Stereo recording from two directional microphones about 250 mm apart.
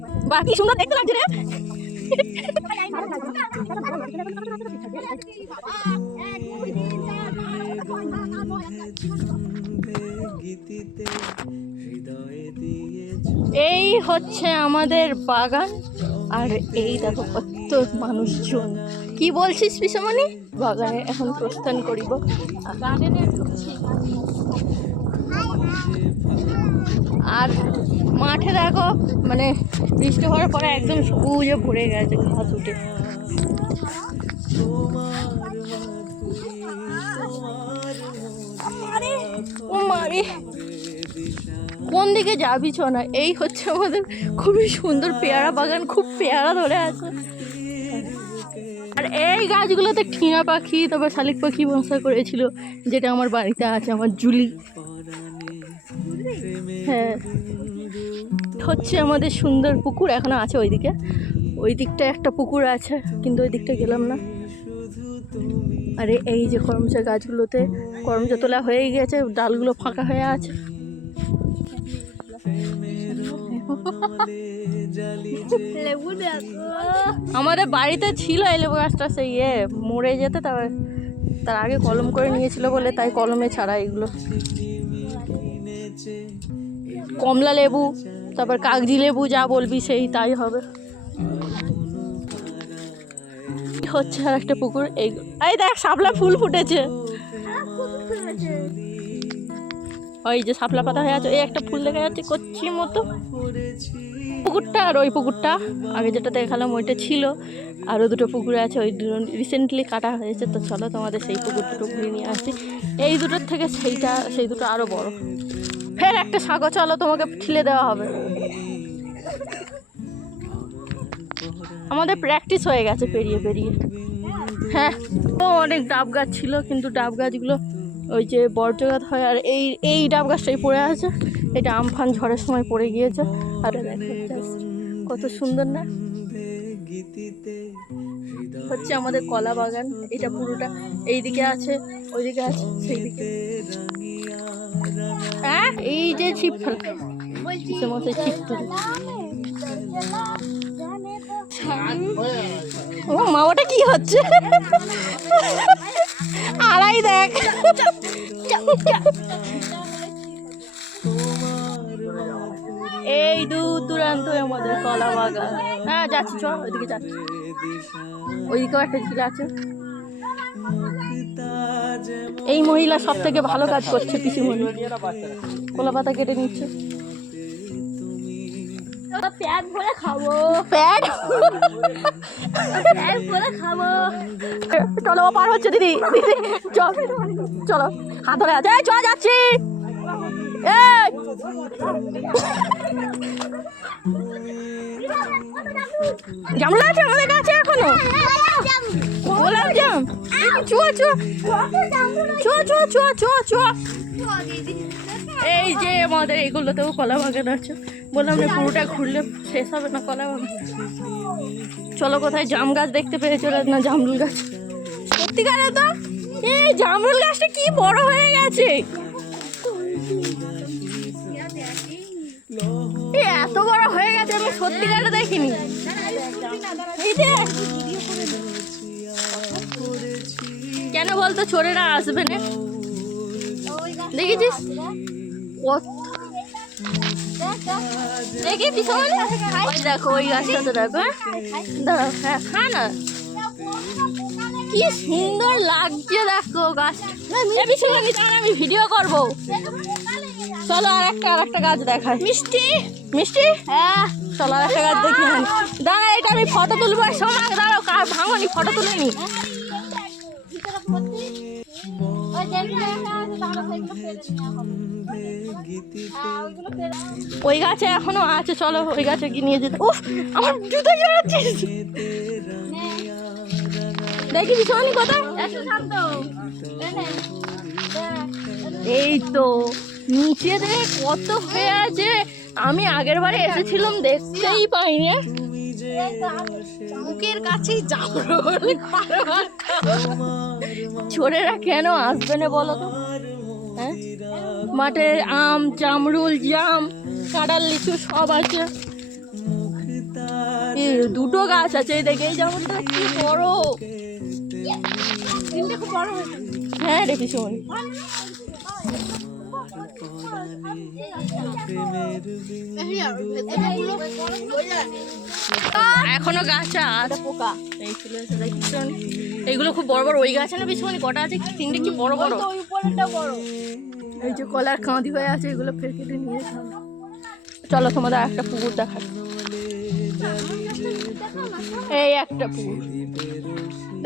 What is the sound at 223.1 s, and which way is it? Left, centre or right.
Speech, centre.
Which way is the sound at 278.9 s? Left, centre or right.
Centre.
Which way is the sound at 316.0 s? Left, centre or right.
Centre.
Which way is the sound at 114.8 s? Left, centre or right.
Left.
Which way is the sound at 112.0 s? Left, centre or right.
Left.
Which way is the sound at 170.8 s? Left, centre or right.
Left.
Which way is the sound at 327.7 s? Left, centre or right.
Centre.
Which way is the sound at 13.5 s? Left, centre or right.
Centre.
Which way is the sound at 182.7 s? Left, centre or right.
Centre.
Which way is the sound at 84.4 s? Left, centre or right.
Left.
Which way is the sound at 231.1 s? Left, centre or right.
Centre.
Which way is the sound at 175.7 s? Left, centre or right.
Centre.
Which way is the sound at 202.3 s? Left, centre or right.
Centre.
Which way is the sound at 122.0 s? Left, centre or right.
Left.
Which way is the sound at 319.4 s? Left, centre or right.
Centre.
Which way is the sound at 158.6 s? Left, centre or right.
Centre.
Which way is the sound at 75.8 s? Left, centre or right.
Centre.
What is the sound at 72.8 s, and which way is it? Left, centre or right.
Music, left.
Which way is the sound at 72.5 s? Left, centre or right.
Left.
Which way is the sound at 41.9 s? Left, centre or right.
Centre.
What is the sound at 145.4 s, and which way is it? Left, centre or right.
Music, centre.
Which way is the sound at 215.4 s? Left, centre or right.
Centre.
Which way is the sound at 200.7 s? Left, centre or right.
Centre.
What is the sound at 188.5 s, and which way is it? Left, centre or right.
Speech, right.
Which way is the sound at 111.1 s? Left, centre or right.
Left.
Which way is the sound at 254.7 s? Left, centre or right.
Centre.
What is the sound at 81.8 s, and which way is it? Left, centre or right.
Music, left.